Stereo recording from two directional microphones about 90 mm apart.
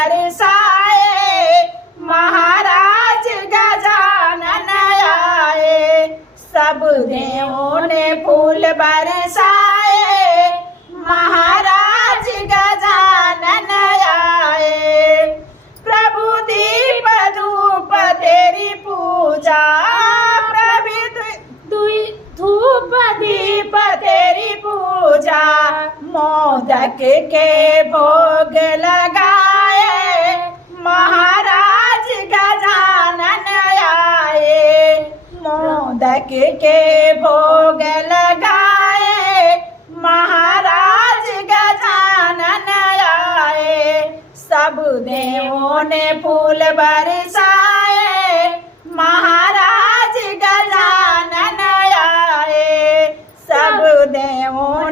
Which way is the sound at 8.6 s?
25° left (ahead or behind).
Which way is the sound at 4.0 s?
20° left (ahead or behind).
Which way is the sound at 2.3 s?
20° left (ahead or behind).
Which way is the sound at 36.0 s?
25° left (ahead or behind).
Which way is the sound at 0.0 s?
20° left (ahead or behind).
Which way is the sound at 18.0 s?
20° left (ahead or behind).